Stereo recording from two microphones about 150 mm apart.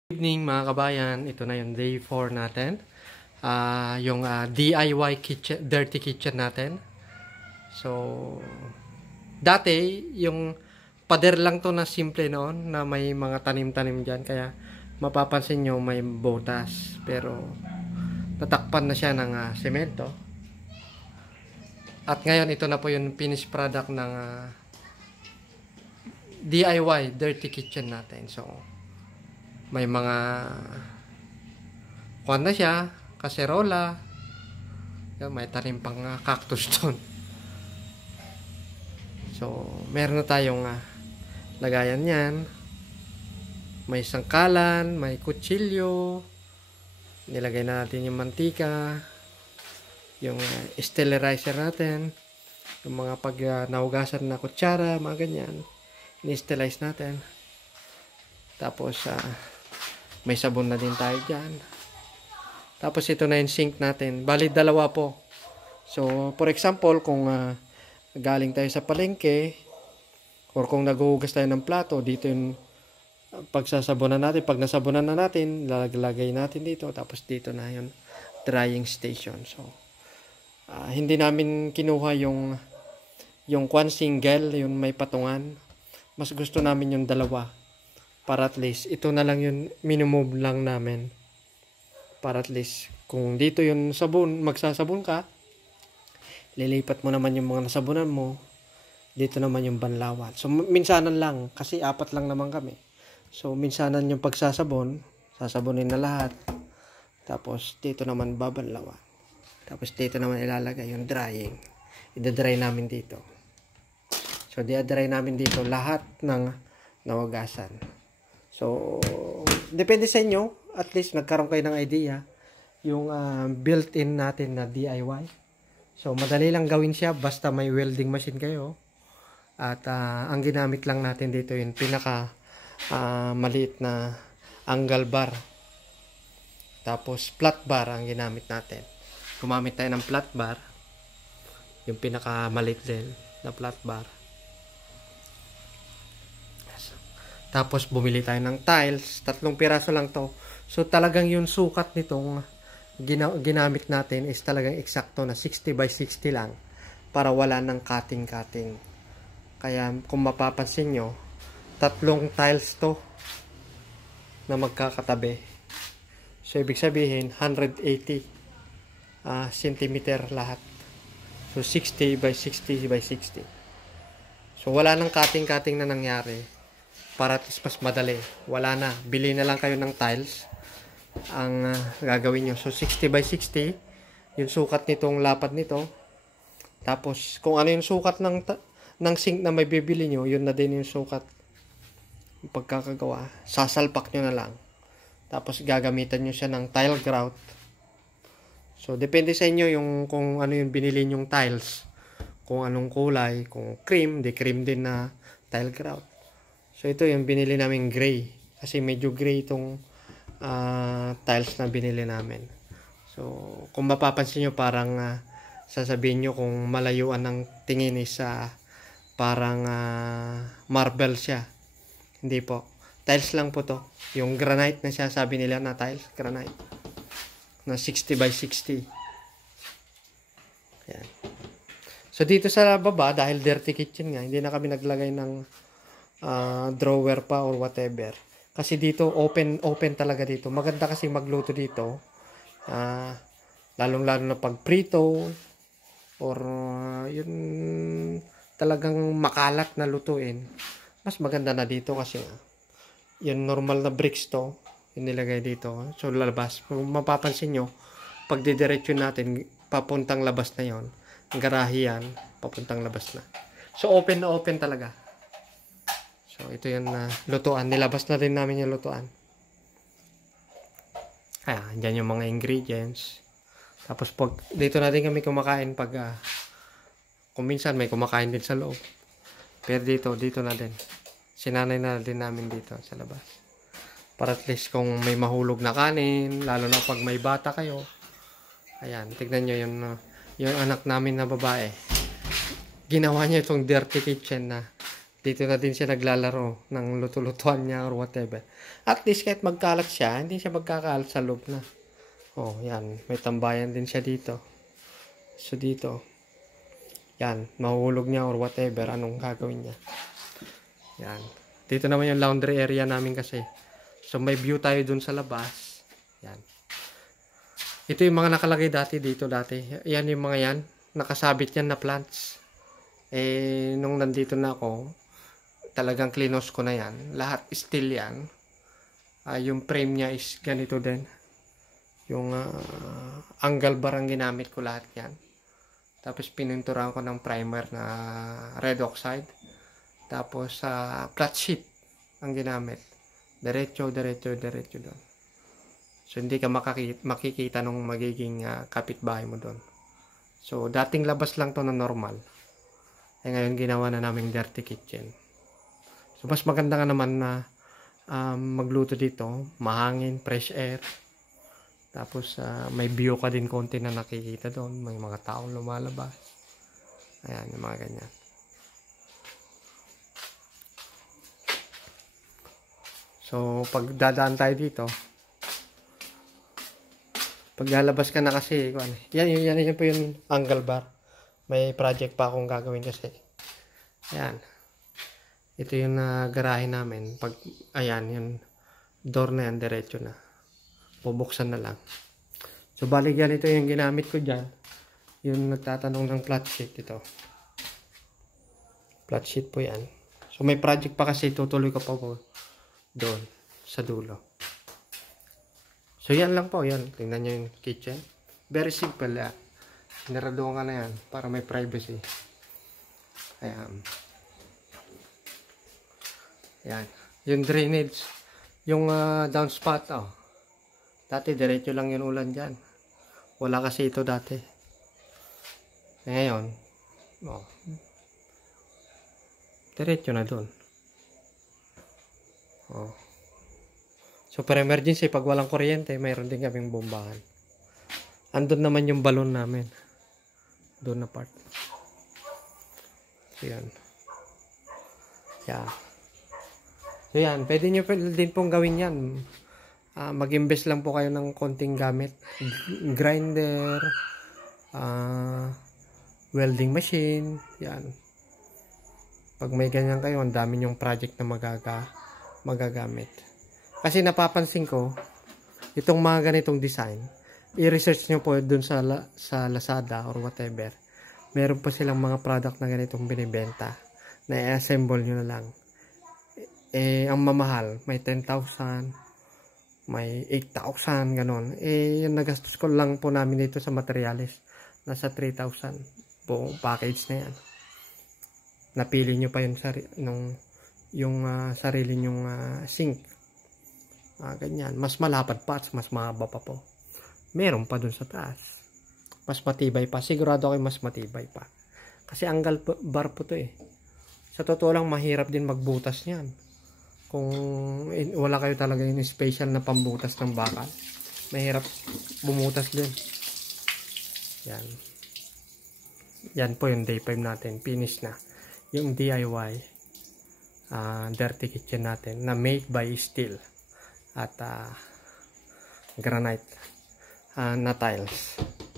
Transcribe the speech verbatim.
Good evening mga kabayan, ito na yung day four natin. Uh, yung uh, D I Y kitchen, dirty kitchen natin. So, dati yung pader lang to na simple noon na may mga tanim-tanim dyan. Kaya mapapansin nyo may botas. Pero natakpan na siya ng uh, semento. At ngayon ito na po yung finished product ng uh, D I Y dirty kitchen natin. So, may mga kuwan na siya, kaserola. Yan, may tanim pang uh, cactus doon. So, meron na tayong uh, lagayan yan. May sangkalan, may kutsilyo. Nilagay na natin yung mantika. Yung uh, sterilizer natin. Yung mga pag uh, naugasan na kutsara, mga ganyan. Ni-sterilize natin. Tapos, uh, may sabon na din tayo dyan. Tapos, ito na yung sink natin. Bali, dalawa po. So, for example, kung uh, galing tayo sa palengke, or kung naghuhugas tayo ng plato, dito yung uh, pagsasabonan natin. Pag nasabonan na natin, lalagay natin dito. Tapos, dito na yung drying station. So, uh, hindi namin kinuha yung yung one single, yung may patungan. Mas gusto namin yung dalawa. Para at least, ito na lang yung minimove lang namin. Para at least, kung dito yung sabon, magsasabon ka, lilipat mo naman yung mga nasabunan mo, dito naman yung banlawan. So, minsanan lang, kasi apat lang naman kami. So, minsanan yung pagsasabon, sasabonin na lahat. Tapos, dito naman babanlawan. Tapos, dito naman ilalagay yung drying. Ida-dry namin dito. So, di-dry namin dito lahat ng nawagasan. So, depende sa inyo. At least, nagkaroon kayo ng idea. Yung uh, built-in natin na D I Y. So, madali lang gawin siya. Basta may welding machine kayo. At, uh, ang ginamit lang natin dito yung pinaka uh, maliit na angle bar. Tapos, flat bar ang ginamit natin. Gumamit tayo ng flat bar. Yung pinaka maliit din na flat bar. Tapos, bumili tayo ng tiles. Tatlong piraso lang to. So, talagang yung sukat nitong gina ginamit natin is talagang eksakto na sixty by sixty lang. Para wala ng cutting-cutting. Kaya, kung mapapansin nyo, tatlong tiles to na magkakatabi. So, ibig sabihin, one hundred eighty uh, centimeter lahat. So, sixty by sixty by sixty. So, wala ng cutting-cutting na nangyari. Para at least mas madali. Wala na. Bili na lang kayo ng tiles. Ang uh, gagawin nyo. So, sixty by sixty. Yung sukat nitong lapad nito. Tapos, kung ano yung sukat ng, ng sink na may bibili nyo, yun na din yung sukat. Yung pagkakagawa. Sasalpak nyo na lang. Tapos, gagamitan nyo siya ng tile grout. So, depende sa inyo yung kung ano yung binili nyong tiles. Kung anong kulay. Kung cream, di cream din na tile grout. So, ito yung binili namin gray. Kasi medyo gray itong uh, tiles na binili namin. So, kung mapapansin nyo, parang uh, sasabihin nyo kung malayuan ng tingin is uh, parang uh, marble siya. Hindi po. Tiles lang po to. Yung granite na siya, sabi nila na tiles, granite. Na sixty by sixty. Ayan. So, dito sa baba, dahil dirty kitchen nga, hindi na kami naglagay ng Uh, drawer pa or whatever. Kasi dito, open open talaga dito. Maganda kasi magluto dito. Uh, Lalong-lalo na pag prito or uh, yun talagang makalat na lutuin. Mas maganda na dito kasi uh, yung normal na bricks to, yung nilagay dito. So, lalabas. Kung mapapansin nyo, pag didiretso natin, papuntang labas na yon. Garahe yan, papuntang labas na. So, open na open talaga. So, ito yung uh, lutuan. Nilabas na rin namin yung lutuan. Ayan, dyan yung mga ingredients. Tapos pag, dito natin kami kumakain pag uh, kung minsan may kumakain din sa loob. Pero dito, dito na din. Sinanay na din namin dito sa labas. Para at least kung may mahulog na kanin, lalo na pag may bata kayo. Ayan, tignan nyo yung, uh, yung anak namin na babae. Ginawa niya itong dirty kitchen na dito na din siya naglalaro ng luto-lutuan niya or whatever. At least kahit magkalat siya, hindi siya magkakalat sa loob na. Oh, yan. May tambayan din siya dito. So, dito. Yan. Mahuhulog niya or whatever. Anong gagawin niya. Yan. Dito naman yung laundry area namin kasi. So, may view tayo dun sa labas. Yan. Ito yung mga nakalagay dati dito dati. Yan yung mga yan. Nakasabit yan na plants. Eh, nung nandito na ako, talagang klinos ko na yan. Lahat steel yan. Uh, yung frame niya is ganito din. Yung uh, angle bar ang ginamit ko lahat yan. Tapos pininturahan ko ng primer na red oxide. Tapos uh, flat sheet ang ginamit. Diretso, diretso, diretso doon. So hindi ka makakita, makikita nung magiging uh, kapitbahay mo doon. So dating labas lang to na normal. Eh ngayon ginawa na naming dirty kitchen. So mas maganda nga naman na um, magluto dito. Mahangin, fresh air. Tapos uh, may view ka din konti na nakikita doon. May mga taong lumalabas. Ayan, yung mga ganyan. So pag dadaan tayo dito, pag lalabas ka na kasi, yan, yan, yan po yung angle bar. May project pa akong gagawin kasi. Ayan. Ito yung uh, garahe namin. Pag, ayan, yung door na yan, diretso na. Bubuksan na lang. So, balik yan, ito yung ginamit ko dyan. Yung nagtatanong ng flat sheet ito. Flat sheet po yan. So, may project pa kasi tutuloy ko pa po doon, sa dulo. So, yan lang po. Yan. Tingnan nyo yung kitchen. Very simple. Yeah. Sinarado nga na yan para may privacy. Ayan. Ayan. Yung drainage. Yung uh, downspout. Oh. Dati, diretso lang yung ulan dyan. Wala kasi ito dati. Ngayon, oh, diretso na dun. Oh. So, per emergency, pag walang kuryente, mayroon din kaming bombahan. Andun naman yung balon namin. Doon na part. So, yan. Yan. So, yan. Pwede nyo din pong gawin yan. Uh, mag-invest lang po kayo ng konting gamit. Grinder, uh, welding machine. Yan. Pag may ganyan kayo, ang dami yung project na magaga, magagamit. Kasi napapansin ko, itong mga ganitong design, i-research nyo po dun sa, sa Lazada or whatever. Meron po silang mga product na ganitong binibenta na i-assemble nyo na lang. Eh, ang mamahal, may ten thousand, may eight thousand, ganon. Eh, yung nagastos ko lang po namin dito sa materials, nasa three thousand. Buong package na yan. Napili nyo pa yung, sari nung, yung uh, sarili nyong uh, sink. Ah, ganyan. Mas malapad pa at mas mahaba pa po. Meron pa dun sa taas. Mas matibay pa. Sigurado kayo mas matibay pa. Kasi angle bar po to eh. Sa totoo lang, mahirap din magbutas niyan. Kung in, wala kayo talaga yung special na pambutas ng bakal, mahirap bumutas din. Yan. Yan po yung day five natin. Finish na. Yung D I Y uh, dirty kitchen natin na made by steel at uh, granite uh, na tiles.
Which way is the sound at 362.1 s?
25° left (ahead or behind).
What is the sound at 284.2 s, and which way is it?
Speech, 5° left (ahead or behind).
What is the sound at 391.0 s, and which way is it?
Speech, centre (ahead or behind).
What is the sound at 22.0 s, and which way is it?
Speech, 5° right (ahead or behind).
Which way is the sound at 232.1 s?
10° left (ahead or behind).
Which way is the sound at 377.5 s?
10° left (ahead or behind).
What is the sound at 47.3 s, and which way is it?
Speech, centre (ahead or behind).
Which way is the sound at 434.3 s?
Centre (ahead or behind).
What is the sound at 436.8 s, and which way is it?
A man's voice, 5° right (ahead or behind).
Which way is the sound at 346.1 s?
Centre (ahead or behind).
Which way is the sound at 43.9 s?
Centre (ahead or behind).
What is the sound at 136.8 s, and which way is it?
Speech, 5° left (ahead or behind).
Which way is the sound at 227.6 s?
5° left (ahead or behind).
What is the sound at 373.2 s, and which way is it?
Speech, 5° left (ahead or behind).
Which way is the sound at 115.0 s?
Centre (ahead or behind).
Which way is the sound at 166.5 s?
10° left (ahead or behind).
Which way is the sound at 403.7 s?
Centre (ahead or behind).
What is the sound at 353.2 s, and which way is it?
Speech, 5° left (ahead or behind).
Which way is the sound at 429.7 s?
5° right (ahead or behind).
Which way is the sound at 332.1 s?
5° left (ahead or behind).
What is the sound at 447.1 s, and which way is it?
Speech, 20° left (ahead or behind).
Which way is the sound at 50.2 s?
5° right (ahead or behind).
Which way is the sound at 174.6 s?
10° left (ahead or behind).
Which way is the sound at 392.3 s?
10° left (ahead or behind).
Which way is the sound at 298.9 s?
Centre (ahead or behind).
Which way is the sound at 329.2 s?
Centre (ahead or behind).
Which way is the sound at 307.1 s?
10° left (ahead or behind).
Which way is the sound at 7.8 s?
Centre (ahead or behind).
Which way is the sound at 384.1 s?
Centre (ahead or behind).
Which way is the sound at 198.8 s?
5° left (ahead or behind).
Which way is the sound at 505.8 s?
5° left (ahead or behind).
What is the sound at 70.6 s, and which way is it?
A man's voice, centre (ahead or behind).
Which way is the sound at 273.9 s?
20° left (ahead or behind).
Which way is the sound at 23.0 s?
Centre (ahead or behind).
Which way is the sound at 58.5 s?
5° right (ahead or behind).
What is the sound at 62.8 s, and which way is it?
Speech, centre (ahead or behind).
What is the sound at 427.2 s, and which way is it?
Speech, 25° right (ahead or behind).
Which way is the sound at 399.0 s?
10° left (ahead or behind).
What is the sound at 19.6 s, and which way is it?
Speech, 5° right (ahead or behind).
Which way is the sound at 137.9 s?
10° left (ahead or behind).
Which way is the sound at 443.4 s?
Centre (ahead or behind).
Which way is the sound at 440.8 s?
10° right (ahead or behind).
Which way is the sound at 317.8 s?
5° right (ahead or behind).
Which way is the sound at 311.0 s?
10° left (ahead or behind).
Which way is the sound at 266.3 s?
Centre (ahead or behind).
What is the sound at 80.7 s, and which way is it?
A man's voice, 5° right (ahead or behind).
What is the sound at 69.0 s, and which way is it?
A man's voice, centre (ahead or behind).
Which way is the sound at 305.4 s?
5° left (ahead or behind).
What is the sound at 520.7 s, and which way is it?
A man's voice, 15° left (ahead or behind).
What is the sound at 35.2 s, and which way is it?
Speech, centre (ahead or behind).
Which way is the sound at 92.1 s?
Centre (ahead or behind).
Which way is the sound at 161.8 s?
15° left (ahead or behind).